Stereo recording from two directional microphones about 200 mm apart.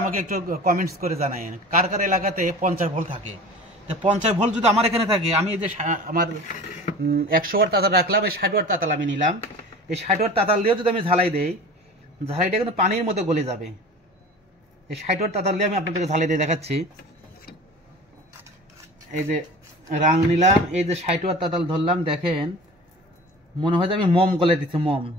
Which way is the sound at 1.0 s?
30° right (ahead or behind).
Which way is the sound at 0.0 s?
45° right (ahead or behind).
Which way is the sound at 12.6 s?
30° right (ahead or behind).